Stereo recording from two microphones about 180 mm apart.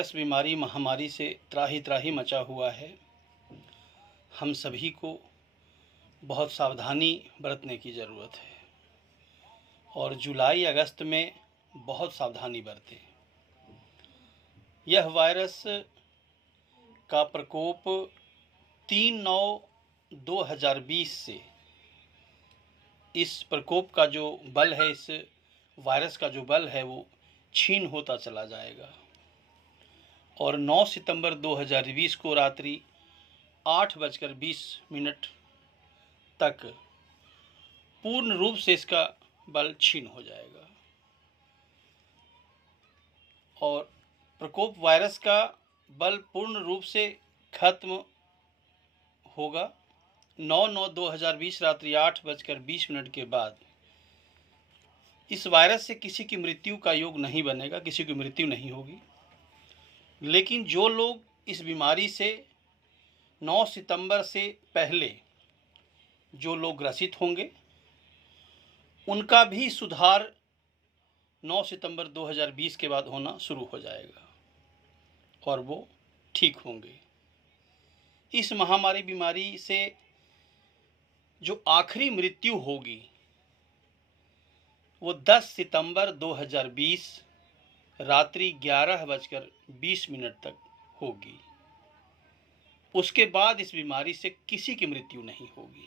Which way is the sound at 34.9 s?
35° right (ahead or behind).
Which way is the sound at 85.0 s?
20° left (ahead or behind).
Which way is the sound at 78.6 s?
20° left (ahead or behind).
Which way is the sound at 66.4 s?
20° left (ahead or behind).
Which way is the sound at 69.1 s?
20° left (ahead or behind).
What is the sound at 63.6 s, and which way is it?
Speech, 25° left (ahead or behind).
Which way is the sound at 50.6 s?
Centre (ahead or behind).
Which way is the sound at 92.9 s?
25° left (ahead or behind).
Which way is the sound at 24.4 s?
20° left (ahead or behind).